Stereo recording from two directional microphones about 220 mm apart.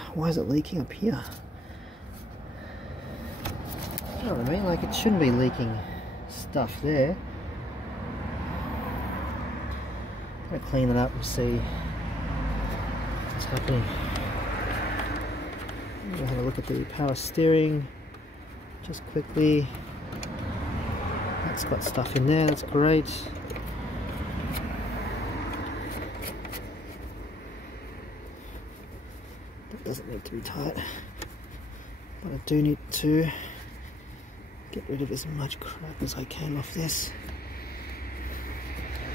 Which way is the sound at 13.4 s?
30° left (ahead or behind).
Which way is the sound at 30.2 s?
35° left (ahead or behind).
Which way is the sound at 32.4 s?
35° left (ahead or behind).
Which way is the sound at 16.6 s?
30° left (ahead or behind).